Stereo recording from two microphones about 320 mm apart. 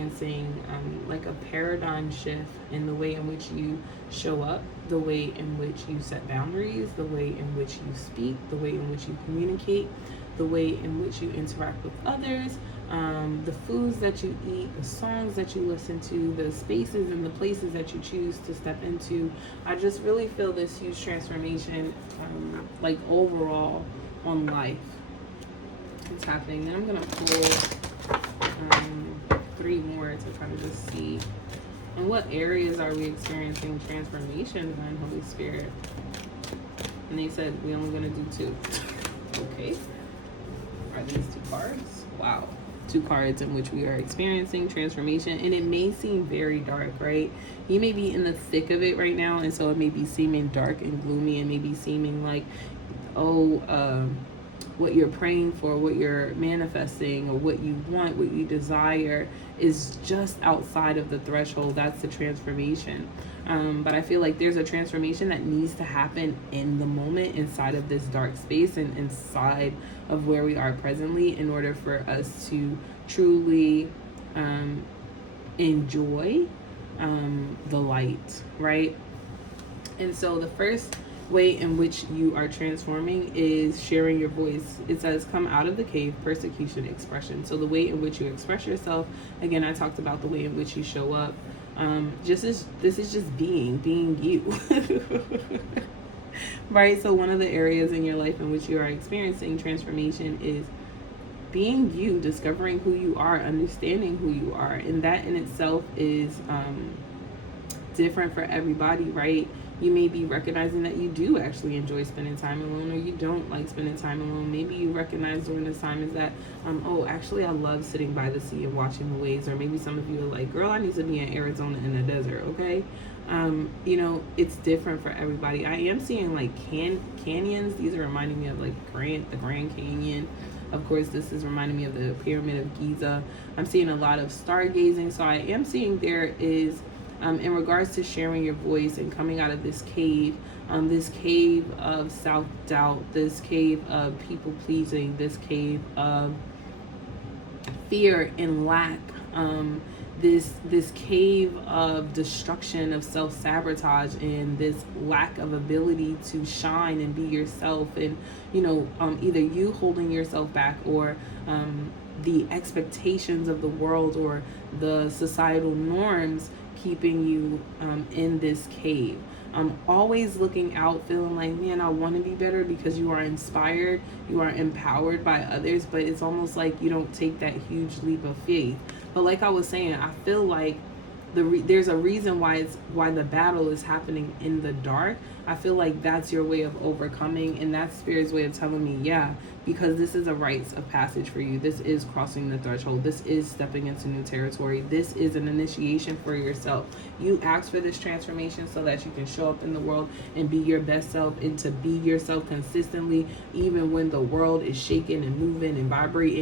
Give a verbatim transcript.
um, like a paradigm shift in the way in which you show up, the way in which you set boundaries, the way in which you speak, the way in which you communicate, the way in which you interact with others, um, the foods that you eat, the songs that you listen to, the spaces and the places that you choose to step into. I just really feel this huge transformation, um, like overall on life. It's happening. Then I'm gonna pull um, three more to kind of just see. And what areas are we experiencing transformation in Holy Spirit? And they said we're only gonna do two. Okay. Are these two cards? Wow. Two cards in which we are experiencing transformation, and it may seem very dark, right? You may be in the thick of it right now, and so it may be seeming dark and gloomy, and maybe seeming like, oh, um, what you're praying for, what you're manifesting, or what you want, what you desire is just outside of the threshold. That's the transformation. Um, but I feel like there's a transformation that needs to happen in the moment, inside of this dark space and inside of where we are presently, in order for us to truly um, enjoy um, the light, right? And so the first way in which you are transforming is sharing your voice. It says, come out of the cave, persecution, expression. So the way in which you express yourself, again, I talked about the way in which you show up. Um, just as this is just being, being you, right? So one of the areas in your life in which you are experiencing transformation is being you, discovering who you are, understanding who you are. And that in itself is um, different for everybody, right? You may be recognizing that you do actually enjoy spending time alone, or you don't like spending time alone. Maybe you recognize during this time is that, um, oh, actually I love sitting by the sea and watching the waves. Or maybe some of you are like, girl, I need to be in Arizona in the desert, okay? Um, you know, it's different for everybody. I am seeing like can canyons. These are reminding me of like Grand, the Grand Canyon. Of course, this is reminding me of the Pyramid of Giza. I'm seeing a lot of stargazing. So I am seeing there is, Um, in regards to sharing your voice and coming out of this cave, um, this cave of self-doubt, this cave of people-pleasing, this cave of fear and lack, um, this this cave of destruction, of self-sabotage, and this lack of ability to shine and be yourself, and you know, um, either you holding yourself back, or um, the expectations of the world or the societal norms keeping you um, in this cave. Um, always looking out, feeling like, man, I want to be better, because you are inspired, you are empowered by others, but it's almost like you don't take that huge leap of faith. But like I was saying, I feel like the re- there's a reason why it's why the battle is happening in the dark. I feel like that's your way of overcoming, and that's Spirit's way of telling me, yeah, because this is a rites of passage for you. This is crossing the threshold. This is stepping into new territory. This is an initiation for yourself. You asked for this transformation so that you can show up in the world and be your best self, and to be yourself consistently, even when the world is shaking and moving and vibrating.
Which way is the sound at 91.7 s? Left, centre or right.
Right.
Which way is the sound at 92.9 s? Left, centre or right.
Right.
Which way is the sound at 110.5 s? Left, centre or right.
Right.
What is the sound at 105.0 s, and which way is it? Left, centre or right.
Speech, right.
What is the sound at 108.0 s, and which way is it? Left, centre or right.
Speech, right.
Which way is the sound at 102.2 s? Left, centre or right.
Right.